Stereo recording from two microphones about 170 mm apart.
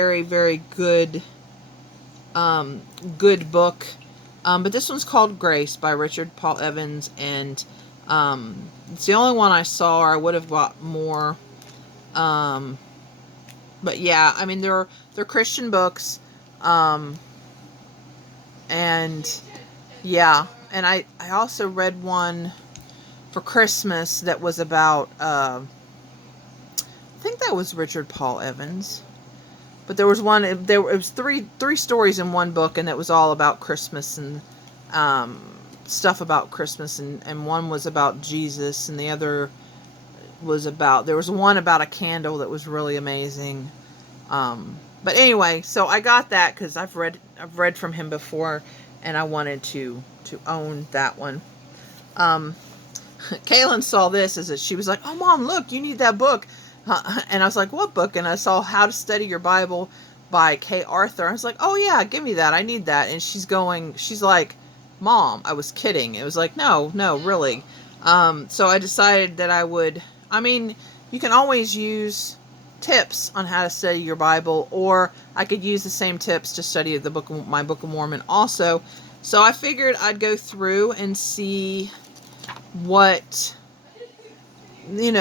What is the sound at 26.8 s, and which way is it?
Speech, 20° left (ahead or behind).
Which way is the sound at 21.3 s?
20° left (ahead or behind).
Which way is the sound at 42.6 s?
20° left (ahead or behind).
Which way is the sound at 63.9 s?
20° left (ahead or behind).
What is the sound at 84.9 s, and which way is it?
Speech, 20° left (ahead or behind).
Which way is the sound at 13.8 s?
30° left (ahead or behind).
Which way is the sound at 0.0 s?
35° left (ahead or behind).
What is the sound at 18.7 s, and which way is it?
Speech, 20° left (ahead or behind).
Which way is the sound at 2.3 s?
35° left (ahead or behind).